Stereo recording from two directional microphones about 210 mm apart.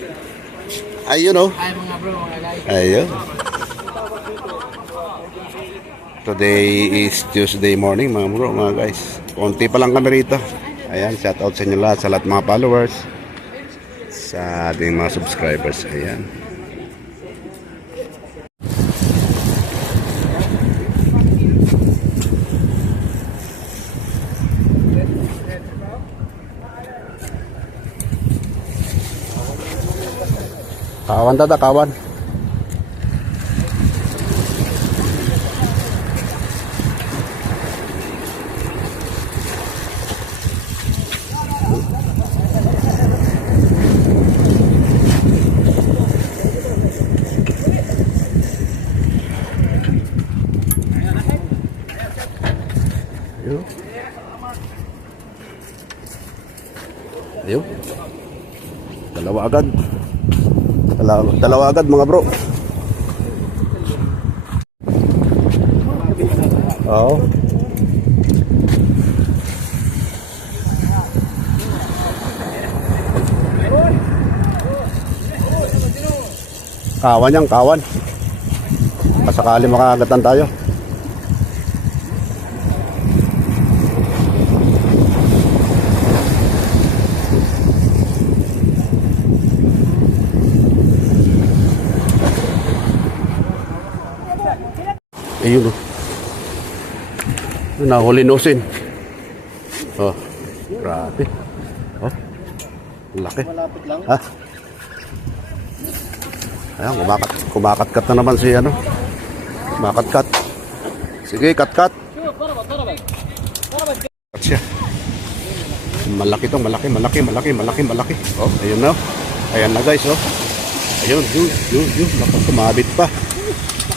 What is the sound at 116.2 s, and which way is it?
Speech, 5° right (ahead or behind).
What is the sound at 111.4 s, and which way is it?
Speech, centre (ahead or behind).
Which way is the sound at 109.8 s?
Centre (ahead or behind).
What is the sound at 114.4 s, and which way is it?
Speech, 10° right (ahead or behind).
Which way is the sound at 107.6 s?
10° right (ahead or behind).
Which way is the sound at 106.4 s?
20° right (ahead or behind).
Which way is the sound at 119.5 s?
5° right (ahead or behind).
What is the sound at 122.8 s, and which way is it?
Speech, 5° right (ahead or behind).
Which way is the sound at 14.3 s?
10° right (ahead or behind).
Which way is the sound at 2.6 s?
10° right (ahead or behind).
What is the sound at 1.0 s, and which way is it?
Speech, 20° right (ahead or behind).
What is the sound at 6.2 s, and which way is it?
Speech, 10° right (ahead or behind).